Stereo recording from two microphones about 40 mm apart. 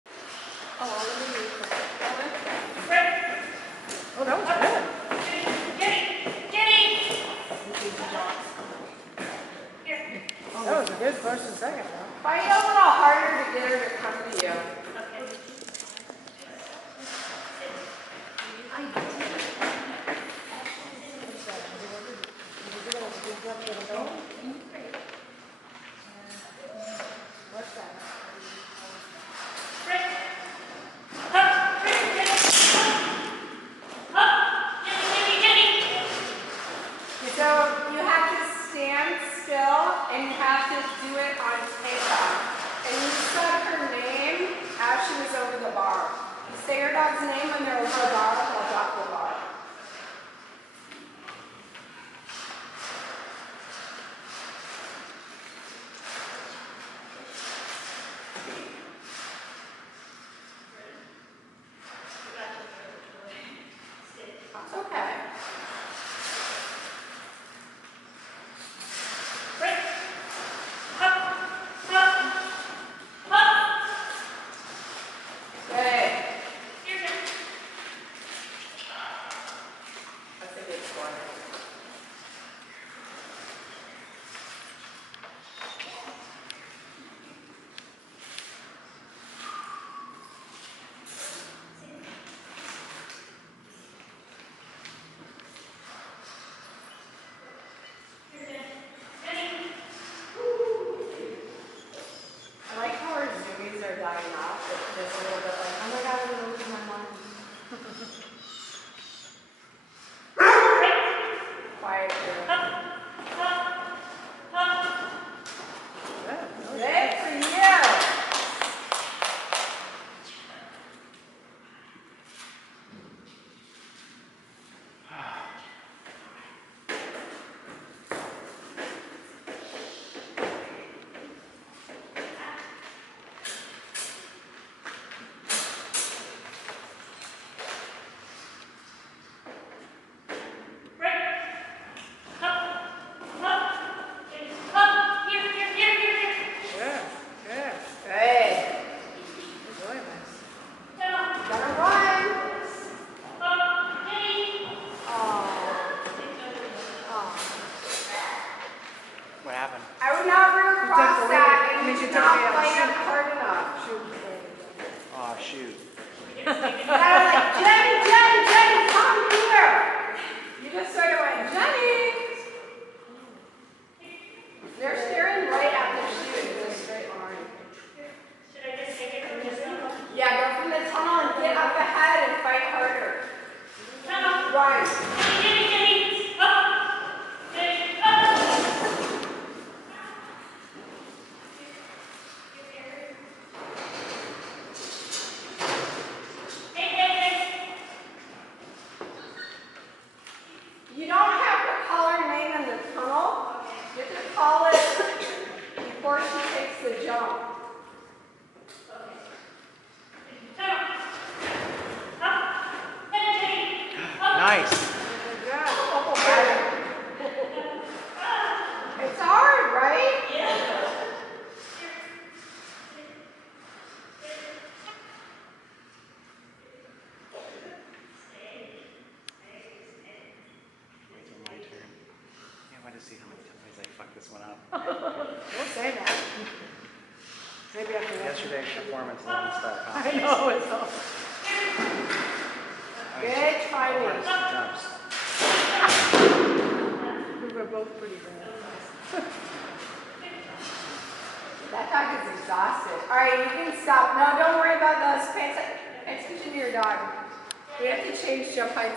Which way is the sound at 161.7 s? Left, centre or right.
Centre.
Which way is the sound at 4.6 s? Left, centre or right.
Centre.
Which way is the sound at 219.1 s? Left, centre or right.
Right.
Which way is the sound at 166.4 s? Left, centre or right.
Centre.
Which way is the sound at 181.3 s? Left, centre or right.
Right.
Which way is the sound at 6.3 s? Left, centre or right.
Centre.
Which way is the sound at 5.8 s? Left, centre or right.
Right.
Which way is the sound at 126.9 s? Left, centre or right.
Right.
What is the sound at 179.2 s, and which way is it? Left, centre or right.
Music, centre.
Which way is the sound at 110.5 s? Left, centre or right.
Centre.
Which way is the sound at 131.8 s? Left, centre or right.
Centre.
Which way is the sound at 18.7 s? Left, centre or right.
Centre.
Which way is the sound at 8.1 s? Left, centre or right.
Right.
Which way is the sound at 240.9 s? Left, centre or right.
Centre.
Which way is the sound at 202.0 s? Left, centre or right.
Centre.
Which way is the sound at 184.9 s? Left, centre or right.
Centre.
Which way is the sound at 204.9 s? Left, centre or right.
Centre.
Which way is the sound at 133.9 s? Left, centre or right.
Left.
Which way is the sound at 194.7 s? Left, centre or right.
Centre.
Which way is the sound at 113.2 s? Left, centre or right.
Centre.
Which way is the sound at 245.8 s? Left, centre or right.
Centre.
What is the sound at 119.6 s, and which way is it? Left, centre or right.
Whip, centre.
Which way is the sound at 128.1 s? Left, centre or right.
Right.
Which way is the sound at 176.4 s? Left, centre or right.
Centre.